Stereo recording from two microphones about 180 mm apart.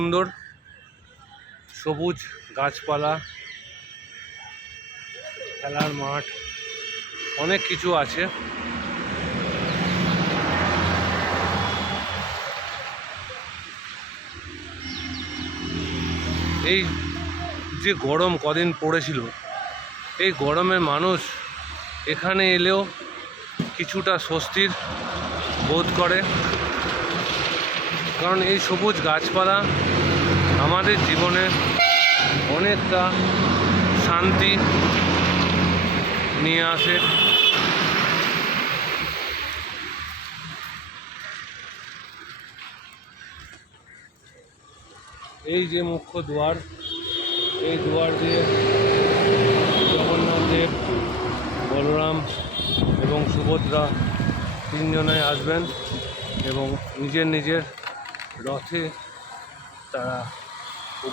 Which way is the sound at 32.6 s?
15° left (ahead or behind).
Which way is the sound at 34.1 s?
5° left (ahead or behind).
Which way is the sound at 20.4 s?
Centre (ahead or behind).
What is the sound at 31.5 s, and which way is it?
Toot, 50° left (ahead or behind).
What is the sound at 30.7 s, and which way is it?
Speech, 5° left (ahead or behind).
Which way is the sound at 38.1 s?
45° left (ahead or behind).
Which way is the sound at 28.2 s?
15° left (ahead or behind).